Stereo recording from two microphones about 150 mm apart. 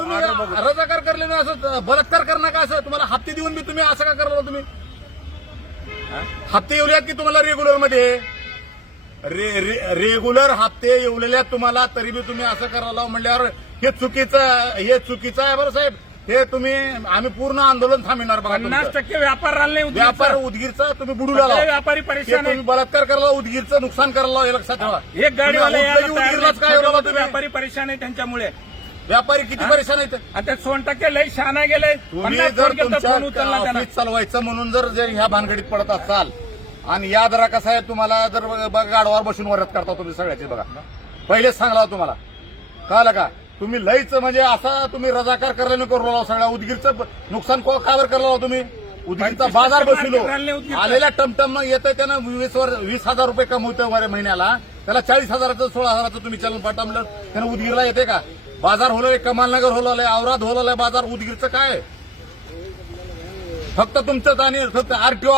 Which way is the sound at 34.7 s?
40° right (ahead or behind).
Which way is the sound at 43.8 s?
45° right (ahead or behind).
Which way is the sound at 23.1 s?
40° right (ahead or behind).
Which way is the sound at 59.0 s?
35° right (ahead or behind).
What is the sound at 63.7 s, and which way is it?
A man's voice, 40° right (ahead or behind).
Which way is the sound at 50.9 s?
40° right (ahead or behind).